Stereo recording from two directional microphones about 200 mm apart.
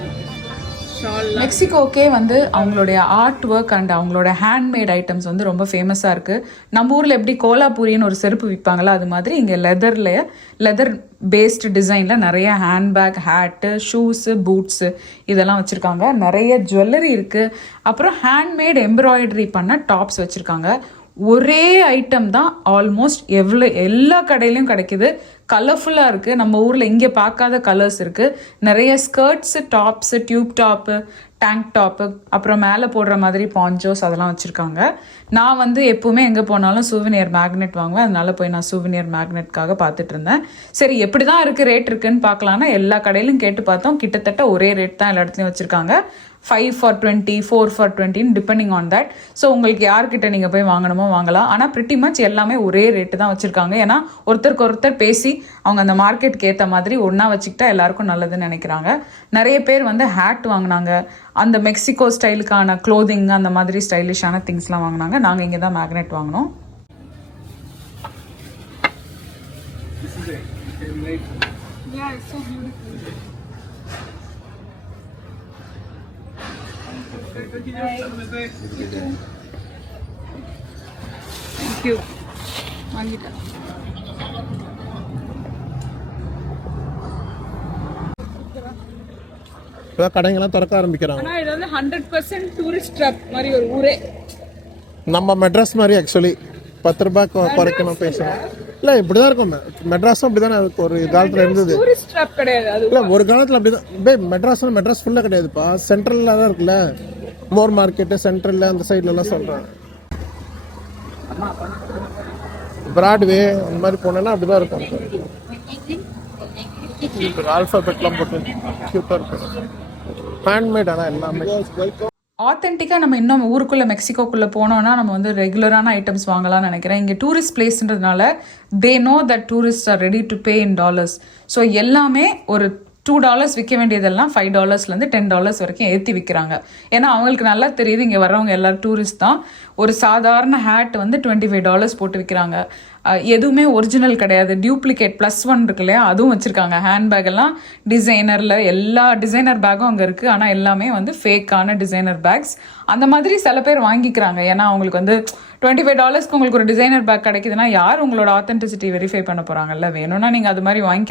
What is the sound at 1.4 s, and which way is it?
A woman's voice, 20° right (ahead or behind).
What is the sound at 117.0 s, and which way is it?
Vehicle, centre (ahead or behind).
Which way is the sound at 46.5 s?
20° right (ahead or behind).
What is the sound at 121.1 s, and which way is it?
Speech, 15° left (ahead or behind).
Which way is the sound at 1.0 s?
5° right (ahead or behind).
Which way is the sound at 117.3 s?
10° right (ahead or behind).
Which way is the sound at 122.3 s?
25° right (ahead or behind).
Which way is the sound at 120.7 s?
Centre (ahead or behind).